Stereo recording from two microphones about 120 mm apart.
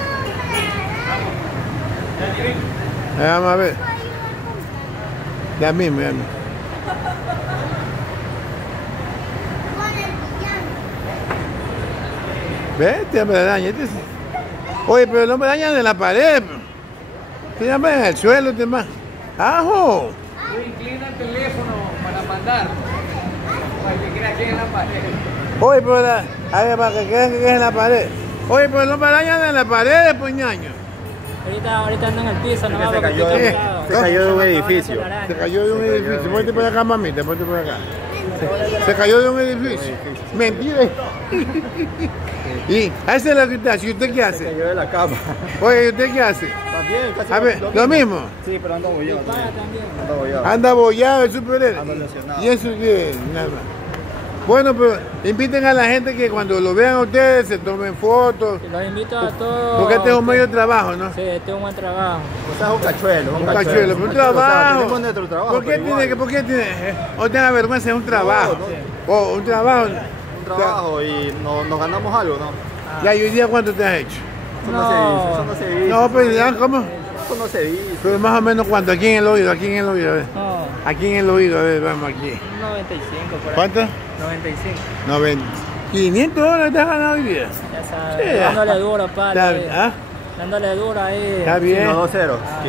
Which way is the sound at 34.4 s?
45° right (ahead or behind).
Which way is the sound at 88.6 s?
50° right (ahead or behind).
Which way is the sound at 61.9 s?
35° right (ahead or behind).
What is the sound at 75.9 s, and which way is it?
Speech, 5° left (ahead or behind).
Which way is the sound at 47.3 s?
5° left (ahead or behind).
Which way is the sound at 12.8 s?
Centre (ahead or behind).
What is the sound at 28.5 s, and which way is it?
Speech, 15° left (ahead or behind).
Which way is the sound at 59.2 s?
45° right (ahead or behind).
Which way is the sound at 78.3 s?
Centre (ahead or behind).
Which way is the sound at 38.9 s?
10° left (ahead or behind).